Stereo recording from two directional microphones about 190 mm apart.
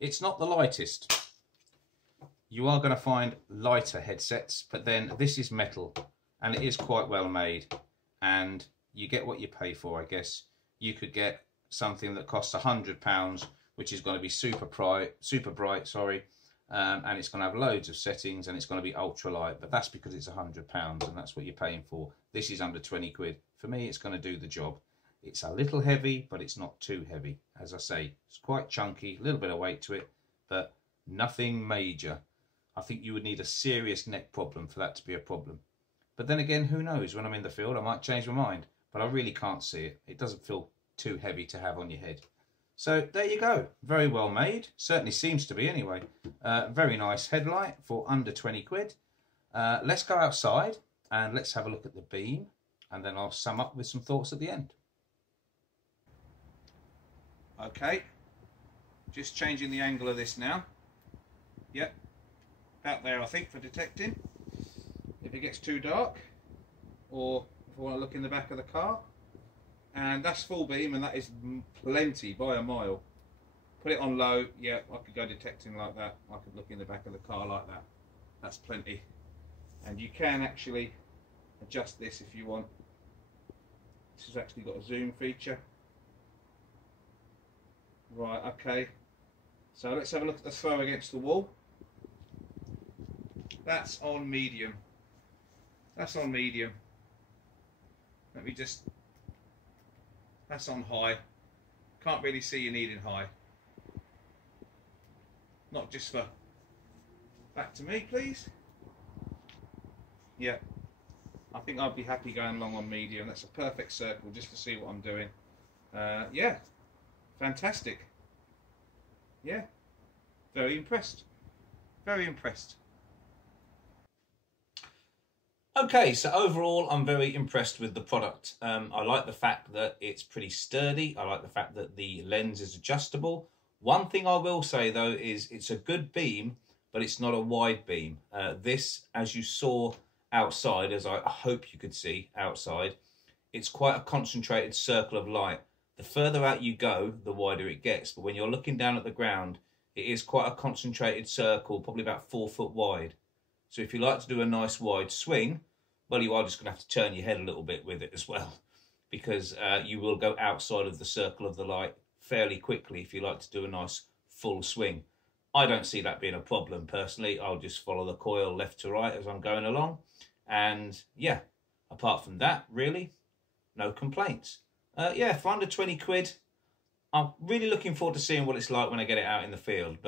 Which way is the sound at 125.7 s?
Centre (ahead or behind).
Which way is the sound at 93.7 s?
55° left (ahead or behind).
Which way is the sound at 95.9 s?
60° left (ahead or behind).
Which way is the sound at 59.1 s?
Centre (ahead or behind).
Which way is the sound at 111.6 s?
15° left (ahead or behind).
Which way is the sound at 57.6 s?
Centre (ahead or behind).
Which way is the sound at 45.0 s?
20° right (ahead or behind).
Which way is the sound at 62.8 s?
5° left (ahead or behind).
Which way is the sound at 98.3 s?
65° left (ahead or behind).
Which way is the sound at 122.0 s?
Centre (ahead or behind).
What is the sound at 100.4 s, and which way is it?
Speech, 65° left (ahead or behind).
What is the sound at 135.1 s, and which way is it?
Speech, centre (ahead or behind).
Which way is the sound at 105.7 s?
65° left (ahead or behind).